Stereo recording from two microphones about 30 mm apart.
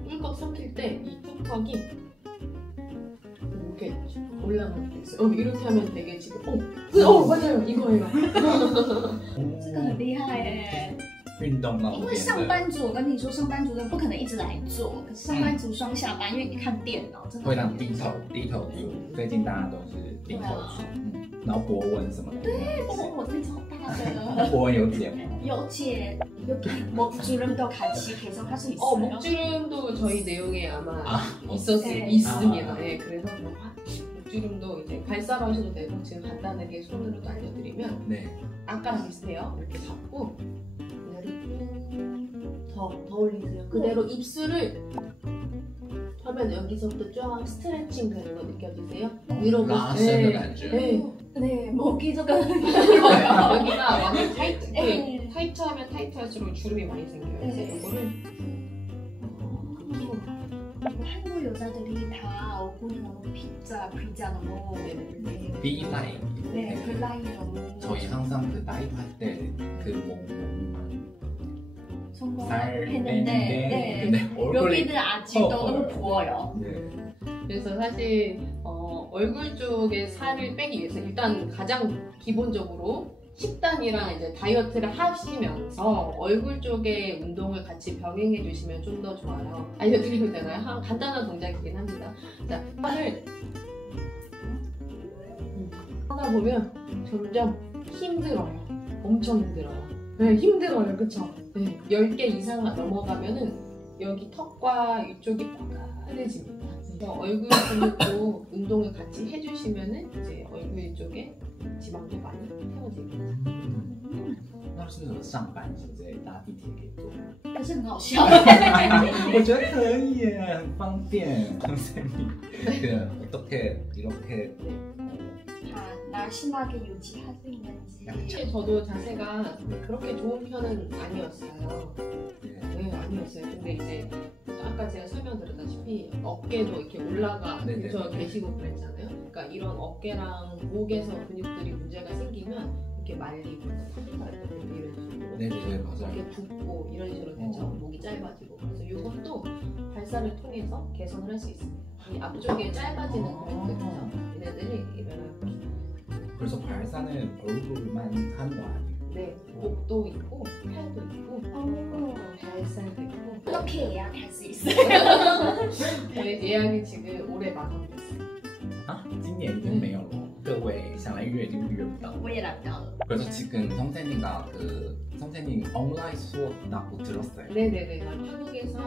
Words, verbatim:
꿀꺽 삭힐 때 이 꿀꺽이 이렇게 올라갈 때 있어요. 어, 이렇게 하면 되게 지금 어, 어 맞아요 이거예요. 这个很厉害耶。 运动吗？因为上班族，我跟你说，上班族真的不可能一直来做。可是上班族双下班，因为你看电脑，真的会让低头低头族。最近大家都是低头族，嗯，然后博文什么的。对，博文我这边超大的。博文有解吗？有解，有먹주름도 같이 개선할 수 있어요. 어, 먹주름도 저희 내용에 아마 아, 있었 네. 있습니다. 아, 네, 그래서 먹주름도 이제 발사하셔도 되고 지금 간단하게 손으로도 알려드리면 네. 아까랑 비슷해요. 이렇게 잡고. 더, 더 올리세요. 그대로 입술을 하면 여기서부터 쫙 스트레칭 되는 거 느껴지세요? 위로 보세요. 네. 네, 목이 조금 여기가 완전 타이트, 네. 타이트하면 타이트할수록 주름이 많이 생겨요. 그래서 네. 이거를 한국 여자들이 다 얼굴이 너무 P자, V자 너무 네. B 라인. 네, 그 라인이 너무. 저희 항상 그 라이브 할 때 그 뭐 살 했는데 네. 네. 여기는 아직도 너무 부어요. 네. 그래서 사실 어, 얼굴 쪽에 살을 빼기 위해서 일단 가장 기본적으로 식단이랑 이제 다이어트를 하시면서 얼굴 쪽에 운동을 같이 병행해 주시면 좀 더 좋아요. 알려드리면 되나요? 한 간단한 동작이긴 합니다. 자, 팔을 하다 보면 점점 힘들어요. 엄청 힘들어요. 네, 힘들어요. 그쵸? 네, 열 개 이상 넘어가면은 여기 턱과 이쪽이 뻐근해집니다. 그래서 얼굴 근육도 운동을 같이 해주시면은 이제 얼굴 쪽에 지방도 많이 태워지겠죠. 那是不是上班时直接搭地铁可以做？可是很好笑。我觉得可以耶，很方便。그 어떻게 이렇게 다 날씬하게 유지할 수 있는지. 사실 저도 자세가 그렇게 좋은 편은 아니었어요. 네, 아니었어요. 근데 이제 아까 제가 설명드렸다시피 어깨도 이렇게 올라가 저 계시고 그랬잖아요. 그러니까 이런 어깨랑 목에서 근육들이 문제가 생기면 이렇게 말리고 이런 식으로 네네 맞아요. 이렇게 붓고 이런 식으로 되죠. 어. 목이 짧아지고. 그래서 이것도 발사를 통해서 개선을 할 수 있습니다. 이 앞쪽에 짧아지는 근육들 있죠. 얘네들이 이렇게. 그래서 발사는 얼굴만 하는 거 아니에요? 네, 목도 있고 팔도 있고 오. 발살도 있고. 어떻게 예약할 수 있어요? 저희 예약이 지금 올해 마감됐어요. 아? 今年已经没有了. 各位想来预约已经预约不到. 我也来不到了. 그래서 지금 선생님과 그 선생님 온라인 수업 나 못 들었어요. 네네네. 한국에서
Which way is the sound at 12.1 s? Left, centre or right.
Centre.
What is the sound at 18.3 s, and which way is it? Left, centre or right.
Speech, left.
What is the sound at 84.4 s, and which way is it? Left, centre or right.
Speech, right.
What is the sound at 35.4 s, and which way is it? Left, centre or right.
Speech, centre.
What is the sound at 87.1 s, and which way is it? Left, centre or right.
Speech, right.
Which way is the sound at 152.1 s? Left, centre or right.
Right.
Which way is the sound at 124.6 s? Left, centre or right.
Right.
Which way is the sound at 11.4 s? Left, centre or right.
Left.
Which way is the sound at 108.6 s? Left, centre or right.
Right.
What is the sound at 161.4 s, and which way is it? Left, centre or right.
Speech, right.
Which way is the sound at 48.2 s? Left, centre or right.
Right.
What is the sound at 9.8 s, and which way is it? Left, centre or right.
A woman's voice, centre.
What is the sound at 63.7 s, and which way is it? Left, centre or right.
A woman's voice, centre.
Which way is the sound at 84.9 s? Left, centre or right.
Centre.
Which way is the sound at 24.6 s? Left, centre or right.
Left.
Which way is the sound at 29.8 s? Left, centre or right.
Right.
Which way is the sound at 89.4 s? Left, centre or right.
Right.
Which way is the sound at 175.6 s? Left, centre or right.
Right.